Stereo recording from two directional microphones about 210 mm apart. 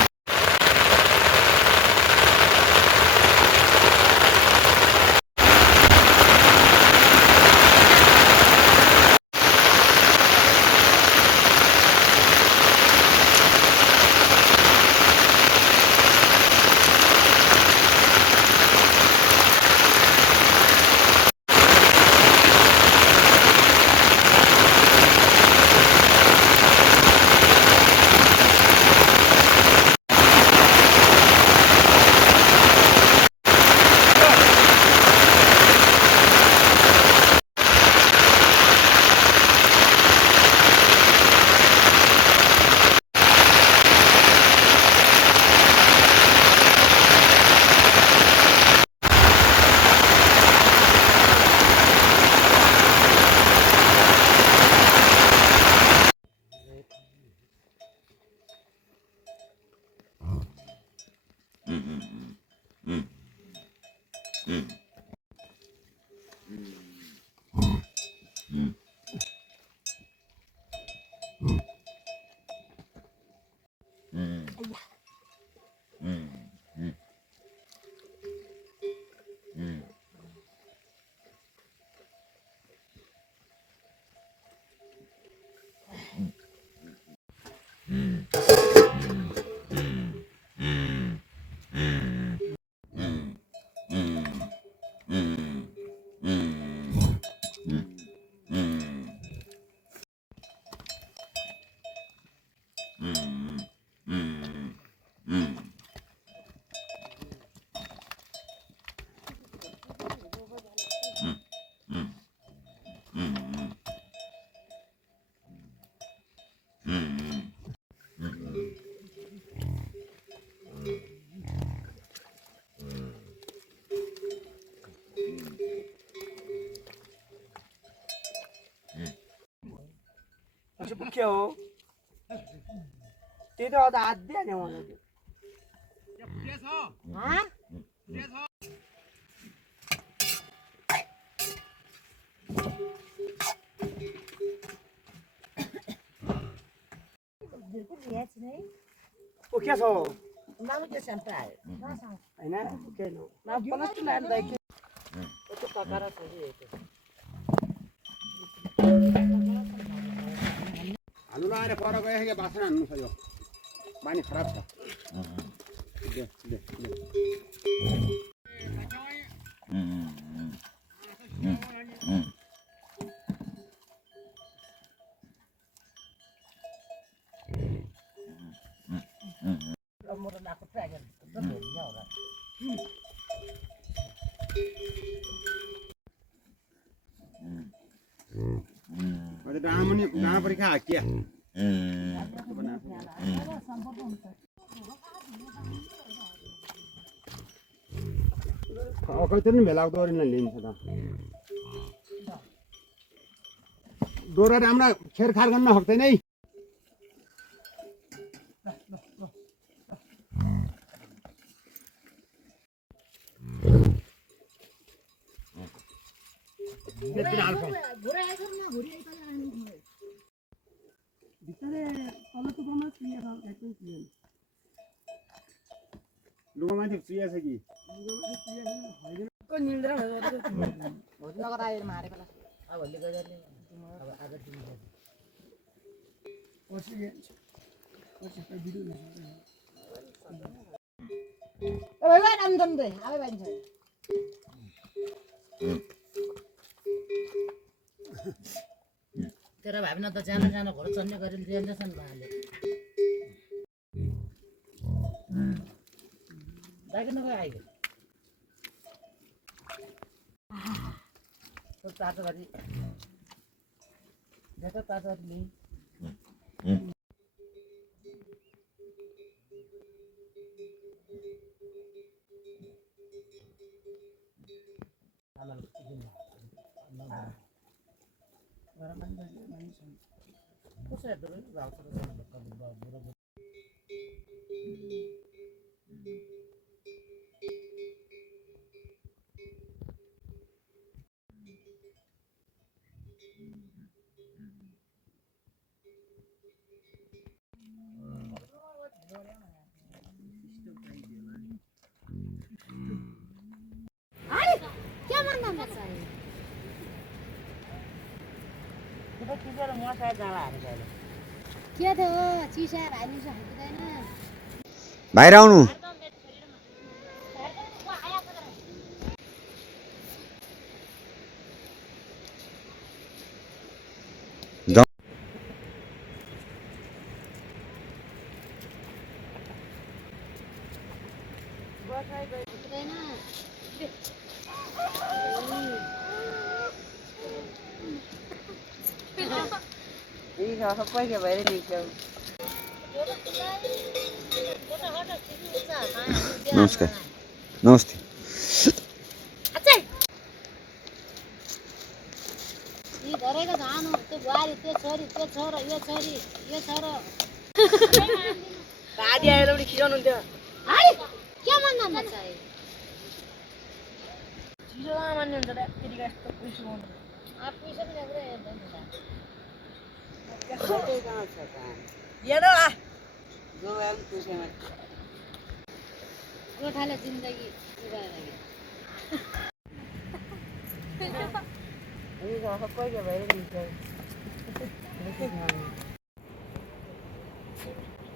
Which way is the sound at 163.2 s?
55° right (ahead or behind).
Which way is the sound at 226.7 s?
75° right (ahead or behind).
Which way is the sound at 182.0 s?
70° right (ahead or behind).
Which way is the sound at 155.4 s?
35° right (ahead or behind).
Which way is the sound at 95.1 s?
65° right (ahead or behind).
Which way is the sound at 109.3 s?
5° left (ahead or behind).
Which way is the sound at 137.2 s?
30° right (ahead or behind).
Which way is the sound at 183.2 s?
65° right (ahead or behind).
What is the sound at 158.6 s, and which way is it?
Music, 50° right (ahead or behind).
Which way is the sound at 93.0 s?
60° right (ahead or behind).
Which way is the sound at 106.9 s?
Centre (ahead or behind).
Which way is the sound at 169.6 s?
5° right (ahead or behind).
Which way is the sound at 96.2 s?
60° right (ahead or behind).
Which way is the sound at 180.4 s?
35° right (ahead or behind).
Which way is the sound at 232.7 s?
60° right (ahead or behind).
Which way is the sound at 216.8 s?
40° left (ahead or behind).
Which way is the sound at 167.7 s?
60° right (ahead or behind).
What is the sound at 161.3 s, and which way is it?
Speech, 35° left (ahead or behind).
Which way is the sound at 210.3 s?
55° right (ahead or behind).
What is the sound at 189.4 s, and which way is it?
Speech, 85° right.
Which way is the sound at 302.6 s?
50° right (ahead or behind).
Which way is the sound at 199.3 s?
40° left (ahead or behind).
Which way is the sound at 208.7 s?
75° right (ahead or behind).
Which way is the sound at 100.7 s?
Centre (ahead or behind).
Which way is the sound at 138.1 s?
45° right (ahead or behind).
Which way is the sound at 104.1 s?
65° right (ahead or behind).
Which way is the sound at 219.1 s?
40° left (ahead or behind).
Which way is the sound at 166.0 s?
55° right (ahead or behind).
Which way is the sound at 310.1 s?
Centre (ahead or behind).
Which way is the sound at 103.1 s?
45° right (ahead or behind).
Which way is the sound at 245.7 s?
10° right (ahead or behind).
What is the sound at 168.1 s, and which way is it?
Music, 50° right (ahead or behind).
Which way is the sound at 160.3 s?
55° right (ahead or behind).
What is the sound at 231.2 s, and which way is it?
Speech, 15° right (ahead or behind).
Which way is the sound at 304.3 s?
5° right (ahead or behind).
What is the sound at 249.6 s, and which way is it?
Speech, 55° right (ahead or behind).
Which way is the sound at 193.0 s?
15° left (ahead or behind).